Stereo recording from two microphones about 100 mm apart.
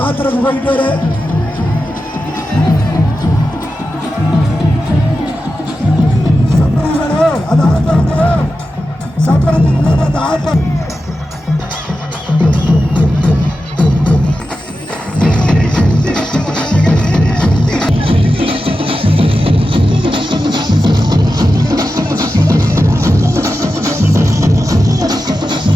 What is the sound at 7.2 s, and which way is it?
Speech, 5° left (ahead or behind).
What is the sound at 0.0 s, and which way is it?
Speech, 20° left (ahead or behind).